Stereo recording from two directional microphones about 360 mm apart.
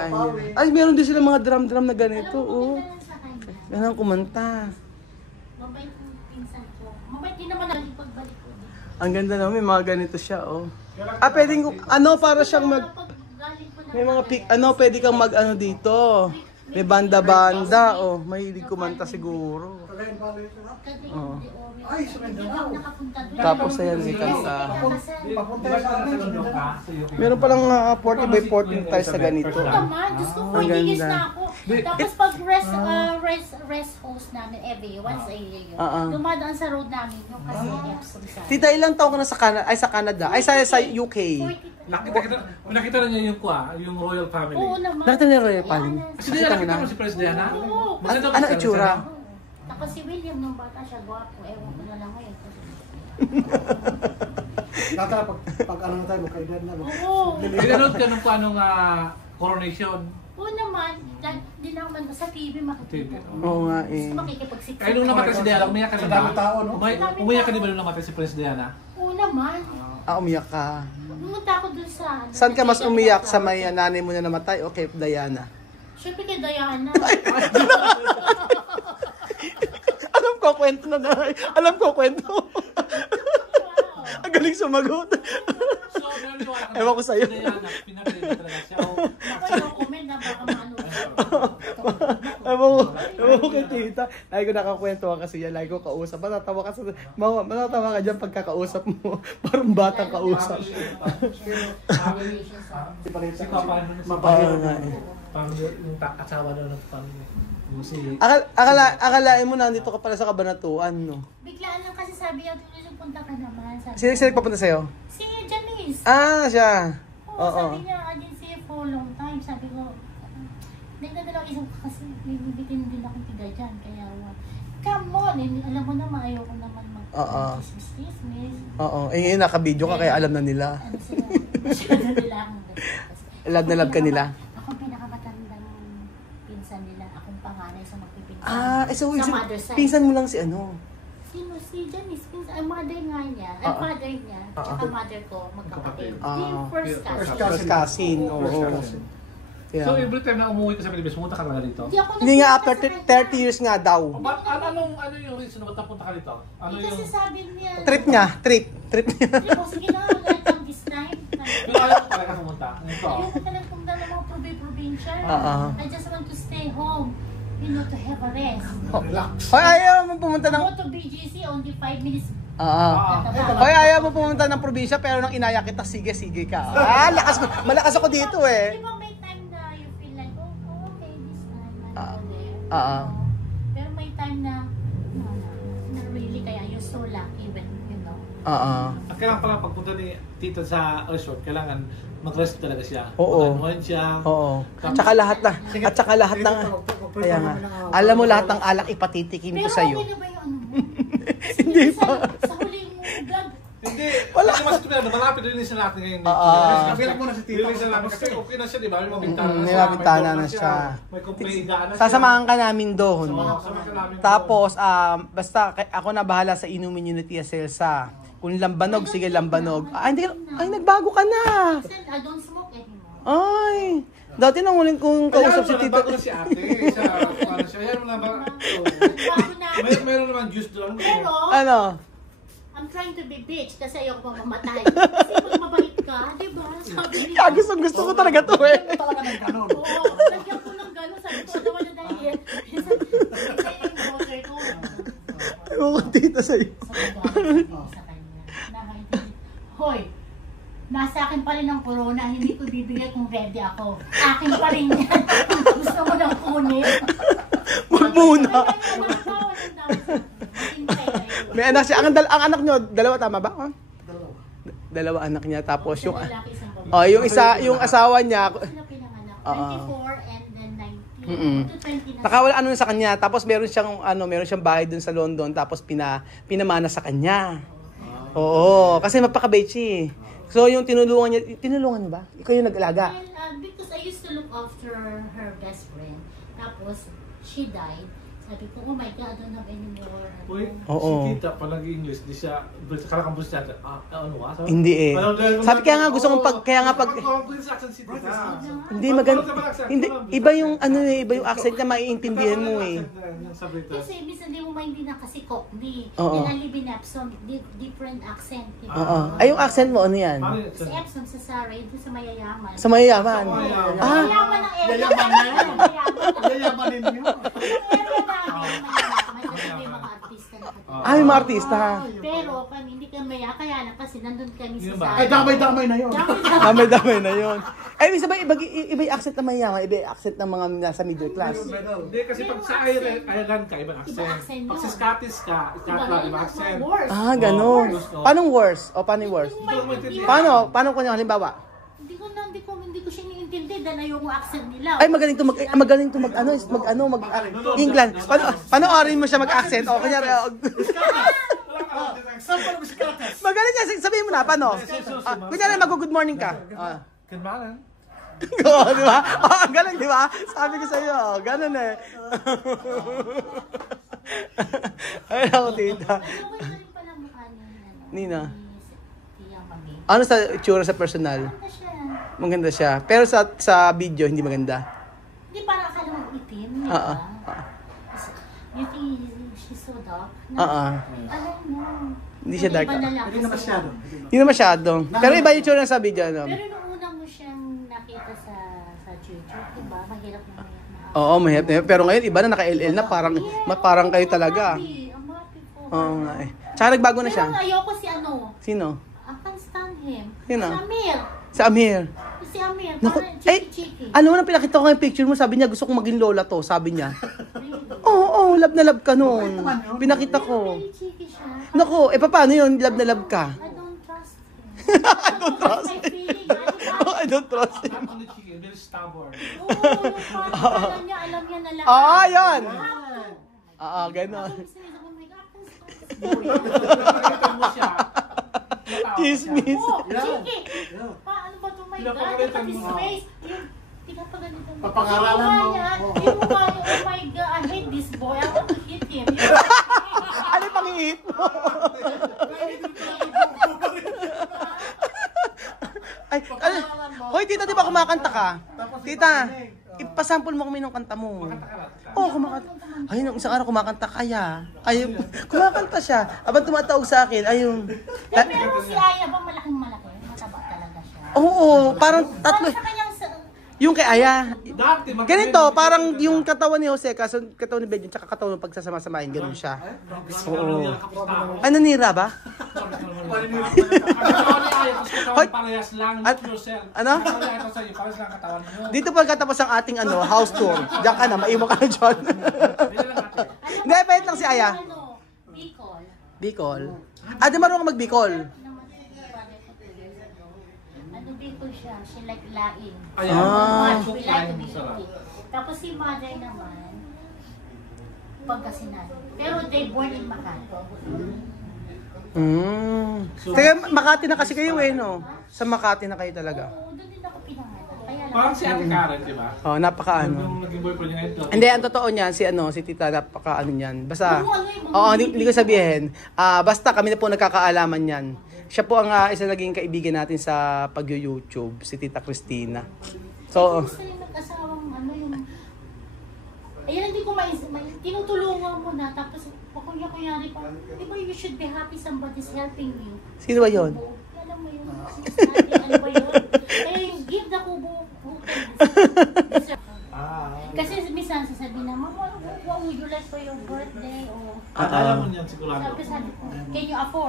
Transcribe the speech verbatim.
Ay, meron din sila mga drum-drum na ganito. Oh. Yan ang kumanta. Mabait yung pinsan ko. Mabait din naman ang pagbalik ko. Ang ganda naman, may mga ganito siya, oh. Ah, pwedeng, ano, para siyang mag... May mga pic, ano, pwede kang mag, ano, dito. May banda-banda, oh. Mahilig kumanta siguro. Oh. Tapos, ayan, may kanta. Meron palang uh, forty by fourteen tiles na ganito. Ang ganda. Tapos pag rest, uh, rest, rest host namin, every once a year yun. Uh -uh. Dumadaan sa road namin yung kasi Epsom sa. Tita, ilang taon ka na sa Canada? Ay, sa Canada? Ay, sa, sa U K? Nakita, nakita na niya yung kwa, yung royal family. Oo naman. Nakita niya yung royal family? Kasi nakita mo si President Diana? Oo. Ano itsura? Tapos si William nung bata siya, guwapo. Ewan ko na lang ngayon. Data pag, pag ano na tayo, magkaedad na. Oo. Pinanood ka nung paano nga coronation? Oo naman, hindi naman sa T V makikita. Oo nga eh. Gusto makikipagsiksik. Kaya nung namatay si Diana, umiyak ka di ba? Umiyak ka di ba nung namatay si Prince Diana? Oo naman. Ah, umiyak ka. Pumunta ako dun sa... Saan ka mas umiyak? Sa may nanay mo na namatay o kay Diana? Siyempre kay Diana. Alam ko kwento na na. Alam ko kwento. Ang galing sumagot. So, ewan ko sa'yo. Pinagaling talaga siya. Ako comment na baka maano. Ewan ko kay tita. Lagi ko nakakwento ka kasi yan. Lagi ko kausap. Matatawa ka, matatawa ka dyan pagkakausap mo. Parang batang kausap. Si Papa, mapahiro na eh. Parang yung asawa daw ng pamilya. Akala, akala, akalain mo nandito ka pala sa Kabanatuan, no? Biglaan lang kasi sabi niya, punta ka naman. Sino sino papunta sa'yo? Si Janice. Ah, siya. Oo, oh, sabi niya, I didn't see you for a long time. Sabi ko, nagdadalaw isang kasi bibitin din akong tiga dyan. Kaya, come on. Alam mo naman, ayoko naman mag-dismiss. Oo, eh ngayon naka-video ka kaya alam na nila. Ano sila? Masyado nila akong love na love ka nila? Akong pinakamatandang pinsan nila. Akong panganay sa magpipinsan. Ah, eh, so, sa mother side. Pinsan mo lang si ano? Sino? Si Janice. Ang mother nga niya. Ang uh, father niya. Uh, Tsaka uh, mother ko. Magkapatid. Uh, yung first cousin. First cousin. First cousin. Oo. Yeah. So every time na umuwi ka sa Pilipinas, pumunta ka na dito? Hindi nga, after thirty years nga daw. Oh, but, ano, anong, ano yung reason na ba't napunta ka dito? Ano yung... Kasi sabi niya... Trip niya. Trip. Trip niya. Trip ko. Sige na, like on this time. Pero ayaw ko talaga pumunta. Ayaw ko talaga pumunta ng mga probinsya. I just want to stay home. You know, to have a rest. Oh, Hoy, ayaw mo pumunta ng... Go to B G C, only five minutes. Oo. Hoy, ayaw mo pumunta ng probinsya, pero nang inaya kita, sige, sige ka. Ah, lakas, malakas ako dito eh. Di ba may time na you feel like, oh, oh okay, this time, I'm there. Oo. Pero may time na, no, no, really, kaya you're so lucky when, you know. Oo. At kailangan pala pagpunta ni Tita sa resort, kailangan mag-rest talaga siya. Oo. Mag-anoin siya. Oo. At saka lahat na, at saka lahat ng, kaya nga, alam mo lahat ng alak ipatitikin ko sa'yo. Pero okay na ba yung ano mo? Hindi pa. Sa huling mo, vlog. Hindi. Wala. Kasi mas tumila, malapit rin sa natin ngayon. Kapilak mo na si Tita. Release na namin kasi okay na siya, di ba? May mabintana na siya. May mabintana na siya. May kumpaigaan na siya. Sasamahan ka namin doon. Sasamahan ka namin doon. Tapos, basta ako na bahala sa inumin yun ni Tia Celsa. Kung lambanog, sige lambanog. Ay, hindi, ay, nagbago ka na. I don't smoke anymore. Ay, dati nang uling kong kausap si Tita. Bago na si ate. Ano siya, yan mo na ba? Meron naman juice doon. Pero, ano? I'm trying to be bitch kasi ayoko pang mamatay. Kasi pag mabait ka, di ba? Sabi niya. Gusto, gusto ko talaga to eh. Hindi talaga ng ganon. Oo, lagyan ko ng ganon. Sabi ko, dawa na dahil. Kasi yung water ko. Ewan ko Tita sa'yo. Sa Hoy, nasa akin pa rin ang corona, hindi ko bibigay kung ready ako. Akin pa rin yan. Gusto mo nang kunin. Huwag muna. May anak siya. Ang, ang anak nyo, dalawa tama ba? Huh? Dalawa. Dalawa anak niya. Tapos yung... Oh, yung isa, yung asawa niya... twenty-four and then nineteen. Mm -mm. Nakawala ano sa kanya. Tapos meron siyang, ano, meron siyang bahay dun sa London. Tapos pina, pinamana sa kanya. Oo, kasi mapaka-bechi. So yung tinulungan niya, tinulungan mo ba? Ikaw yung nag-alaga? Well, uh, because I used to look after her best friend. Tapos, she died. Sabi ko, oh my God, I don't have anymore. Wait, oh, si tita, palagi English, di siya, kalakambos siya, ah, ano ka? So, hindi eh. Ano, sabi kaya nga gusto kong pag, kaya nga pag, hindi maganda, hindi, iba yung ano eh, iba yung accent na maiintindihan mo eh. Kasi minsan di mo maintindihan kasi Cockney. Yung Alibin Epsom, different accent. Oo. Ay, yung accent mo, ano yan? Sa Epsom, sa Sarah, ito sa mayayaman. Sa mayayaman? Ah. Mayayaman ng Epsom. Yayaman na yun. Yayamanin nyo. Ah, yung mga artista. Pero kami hindi kami maya, kaya na kasi nandun kami sa sala. Ay, damay-damay na yun. Damay-damay na yun. Ay, isa ba, iba, iba yung accent na mayaman, iba yung accent ng mga nasa middle class. Hindi, kasi pag sa Ireland ka, ibang accent. Pag sa Scottish ka, Scotland, ibang accent. Ah, ganun. Paano worse? O paano worse? Paano? Paano ko niya, halimbawa? Hindi ko na, hindi ko, hindi ko siya iniintindi dahil yung accent nila. Ay, magaling to mag, magaling to mag, ano, mag, ano, mag, England. Paano, panoorin mo siya mag-accent? O, kanya, magaling niya, sabihin mo na, paano? Kunyari, mag-good morning ka. Good morning. Oo, di ba? Oo, galing, di ba? Sabi ko sa'yo, ganun eh. Ay, ako, tita. Nina. Ano sa itsura sa personal? Maganda siya. Maganda siya. Pero sa sa video, hindi maganda. Hindi, parang akala mong itim, di ba? Oo. You think she's so dark? Oo. Alam mo. Hindi siya dark. Hindi na masyado. Hindi na masyado. Pero iba yung itsura sa video. Pero nung una mo siyang nakita sa sa YouTube, di ba? Mahirap na mahirap na. Oo, mahirap na. Pero ngayon, iba na naka-L L na. Parang parang kayo talaga. Ang happy ko. Oo nga eh. Tsaka nagbago na siya. Pero ayoko si ano. Sino? I can't stand him. Sino? Si Amir. Si Amir. Si Amir. Parang chiki-chiki. Ano mo nang pinakita ko yung picture mo? Sabi niya, gusto kong maging lola to. Sabi niya. Oo, oh, oh, love na love ka noon. Pinakita ko. Naku, eh paano yun? Love na love ka. I don't trust him. I don't trust him. I don't trust him. Very stubborn. Oo, parang niya, alam niya na lang. Ah, yan. Ah, gano'n. Chismis. Oh, chiki. Paano ba ito? My God, pati space. Pinapagalitan mo. Papangaralan mo. Yung mukha niya, oh my God, I hate this boy. I want to hit him. Ano pang i-hit mo? Ay, ano? Hoy, tita, di ba kumakanta ka? Tita, ipasample mo kami ng kanta mo. Oo, oh, kumakanta. Ay, nung isang araw kumakanta kaya. Ayun, kumakanta siya. Abang tumatawag sa akin, ayun. Eh, pero si Aya ba malaking malaki? Mataba talaga siya. Oo, parang tatlo. Yung kay Aya. Ganito, parang yung katawan ni Jose, kaso katawan ni Benjen, tsaka katawan ng pagsasama-samahin, ganun siya. Oo. Ay, nanira ba? Ano? Dito pagkatapos ang ating ano, house tour. Diyan ka na, maiwan ka na dyan. Hindi, pahit lang si Aya. Bicol. Bicol? Ah, di marunong mag-Bicol. Ano Bicol siya? She like laing. Ah. We like to be lucky. Tapos si mother naman, Pangasinan. Pero they born in Makati. Hmm. So, kaya Makati na kasi kayo eh, no? Sa Makati na kayo talaga. Oo, doon din ako pinangalan. Kaya parang si Ate Karen, di ba? Oo, oh, napaka-ano. Hindi, ang totoo niyan, si ano, si Tita, napaka-ano niyan. Basta, oo, hindi, hindi ko sabihin. Uh, basta kami na po nagkakaalaman niyan. Siya po ang uh, isa naging kaibigan natin sa pag-YouTube, si Tita Cristina. So, gusto rin mag-asawang ano yung... Ayun, hindi ko mais... Tinutulungan mo na, tapos kuya-kuyari pa. Di ba you should be happy somebody's helping you? Sino ba yun? Alam mo yun. Ano ba yun? Kaya yung give the kubo. Kasi minsan sasabihin na, Mama, what would you like for your birthday? Alam mo niyan sigurado. Sabi ko, can you afford?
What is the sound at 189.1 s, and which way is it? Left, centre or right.
Speech, left.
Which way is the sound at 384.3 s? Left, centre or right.
Centre.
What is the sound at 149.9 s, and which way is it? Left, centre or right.
Speech, left.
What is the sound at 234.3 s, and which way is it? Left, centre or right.
Speech, centre.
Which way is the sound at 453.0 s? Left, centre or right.
Centre.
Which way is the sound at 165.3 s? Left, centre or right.
Centre.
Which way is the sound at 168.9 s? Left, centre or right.
Centre.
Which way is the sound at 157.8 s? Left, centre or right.
Centre.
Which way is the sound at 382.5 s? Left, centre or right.
Centre.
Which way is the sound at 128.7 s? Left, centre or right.
Centre.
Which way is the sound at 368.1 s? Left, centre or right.
Centre.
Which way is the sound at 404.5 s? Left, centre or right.
Centre.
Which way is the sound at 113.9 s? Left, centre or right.
Centre.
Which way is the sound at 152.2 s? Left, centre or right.
Centre.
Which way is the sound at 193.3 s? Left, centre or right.
Centre.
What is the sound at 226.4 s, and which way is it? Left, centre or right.
Speech, centre.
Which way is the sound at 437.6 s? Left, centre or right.
Centre.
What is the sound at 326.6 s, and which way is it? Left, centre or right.
A man's voice, centre.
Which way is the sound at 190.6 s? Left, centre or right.
Centre.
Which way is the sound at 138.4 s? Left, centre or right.
Centre.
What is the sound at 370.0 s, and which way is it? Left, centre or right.
Speech, centre.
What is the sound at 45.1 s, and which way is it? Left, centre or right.
A man's voice, centre.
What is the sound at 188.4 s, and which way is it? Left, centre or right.
A man's voice, centre.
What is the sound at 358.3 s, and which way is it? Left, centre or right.
Speech, centre.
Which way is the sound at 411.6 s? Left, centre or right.
Centre.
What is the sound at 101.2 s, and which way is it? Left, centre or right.
Speech, left.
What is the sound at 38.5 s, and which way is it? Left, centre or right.
A woman's voice, centre.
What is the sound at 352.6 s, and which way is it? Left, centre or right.
A man's voice, centre.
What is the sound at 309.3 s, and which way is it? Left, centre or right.
Speech, centre.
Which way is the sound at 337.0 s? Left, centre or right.
Centre.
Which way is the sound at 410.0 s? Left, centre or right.
Centre.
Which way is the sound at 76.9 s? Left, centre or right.
Centre.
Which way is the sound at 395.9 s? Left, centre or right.
Centre.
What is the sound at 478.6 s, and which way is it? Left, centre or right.
Speech, centre.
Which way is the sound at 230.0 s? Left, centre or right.
Centre.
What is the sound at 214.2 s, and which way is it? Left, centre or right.
Speech, centre.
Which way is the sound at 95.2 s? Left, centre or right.
Centre.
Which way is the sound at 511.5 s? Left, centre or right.
Centre.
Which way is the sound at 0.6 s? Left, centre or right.
Centre.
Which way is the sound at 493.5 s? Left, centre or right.
Centre.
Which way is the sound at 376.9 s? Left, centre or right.
Centre.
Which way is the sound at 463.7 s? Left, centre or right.
Centre.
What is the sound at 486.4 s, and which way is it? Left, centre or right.
A man's voice, centre.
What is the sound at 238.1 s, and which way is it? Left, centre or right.
Speech, centre.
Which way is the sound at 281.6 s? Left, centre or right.
Centre.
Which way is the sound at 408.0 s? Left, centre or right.
Centre.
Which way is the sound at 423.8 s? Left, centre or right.
Centre.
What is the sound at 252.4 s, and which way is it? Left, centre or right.
A woman's voice, centre.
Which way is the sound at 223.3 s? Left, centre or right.
Centre.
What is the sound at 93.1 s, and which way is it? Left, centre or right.
A woman's voice, left.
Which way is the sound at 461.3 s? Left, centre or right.
Centre.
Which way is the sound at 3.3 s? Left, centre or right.
Centre.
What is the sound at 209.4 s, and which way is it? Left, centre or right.
A woman's voice, centre.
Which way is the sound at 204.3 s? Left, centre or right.
Centre.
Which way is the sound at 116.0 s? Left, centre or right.
Centre.